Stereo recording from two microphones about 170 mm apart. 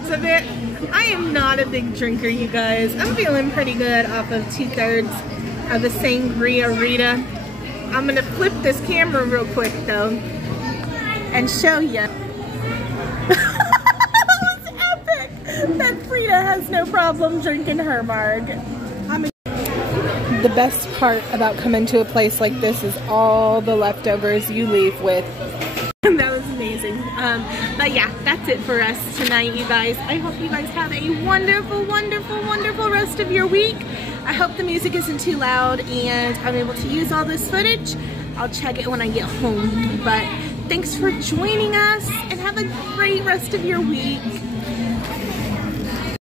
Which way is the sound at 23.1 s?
25° right (ahead or behind).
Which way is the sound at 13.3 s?
20° right (ahead or behind).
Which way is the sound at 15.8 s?
20° right (ahead or behind).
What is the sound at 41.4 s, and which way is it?
Speech, 20° right (ahead or behind).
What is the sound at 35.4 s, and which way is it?
Speech, 15° right (ahead or behind).